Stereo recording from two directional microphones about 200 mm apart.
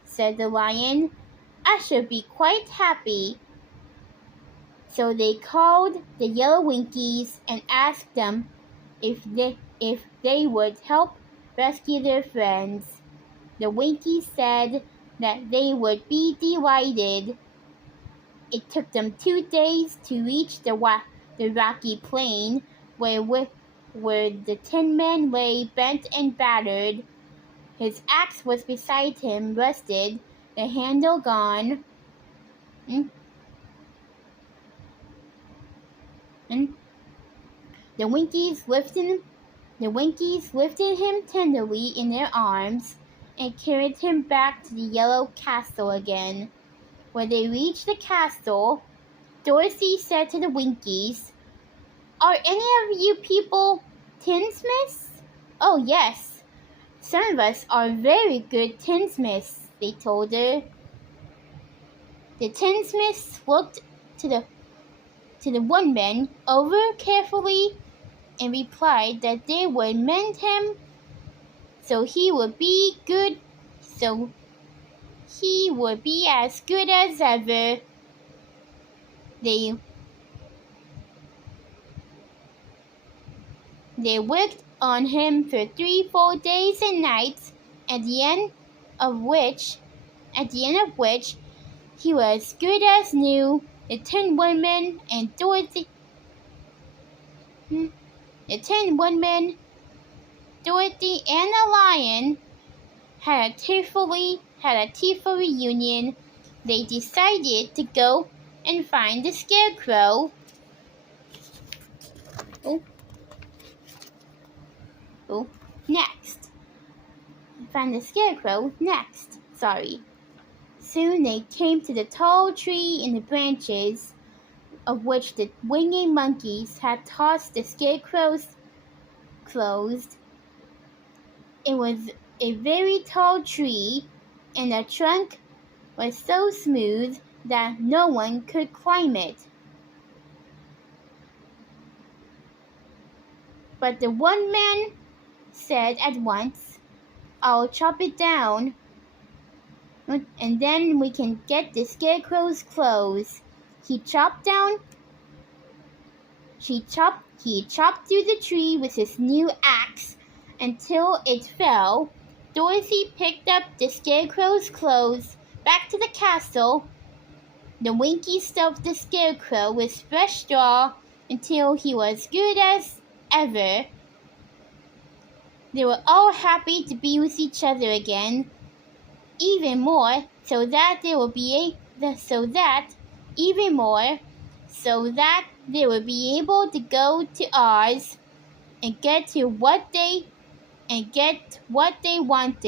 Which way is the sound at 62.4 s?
20° right (ahead or behind).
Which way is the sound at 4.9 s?
20° right (ahead or behind).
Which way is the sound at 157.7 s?
15° right (ahead or behind).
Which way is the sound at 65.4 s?
20° right (ahead or behind).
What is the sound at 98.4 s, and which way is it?
Speech, 20° right (ahead or behind).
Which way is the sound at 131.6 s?
15° right (ahead or behind).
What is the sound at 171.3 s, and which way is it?
A woman's voice, 20° right (ahead or behind).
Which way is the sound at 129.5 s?
20° right (ahead or behind).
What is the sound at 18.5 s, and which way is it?
A woman's voice, 20° right (ahead or behind).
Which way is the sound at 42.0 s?
20° right (ahead or behind).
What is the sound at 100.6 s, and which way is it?
Speech, 15° right (ahead or behind).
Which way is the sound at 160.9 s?
15° right (ahead or behind).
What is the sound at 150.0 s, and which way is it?
A woman's voice, 15° right (ahead or behind).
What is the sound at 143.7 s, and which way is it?
A woman's voice, 15° right (ahead or behind).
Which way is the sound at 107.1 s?
20° right (ahead or behind).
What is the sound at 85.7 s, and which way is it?
A woman's voice, 15° right (ahead or behind).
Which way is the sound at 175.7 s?
20° right (ahead or behind).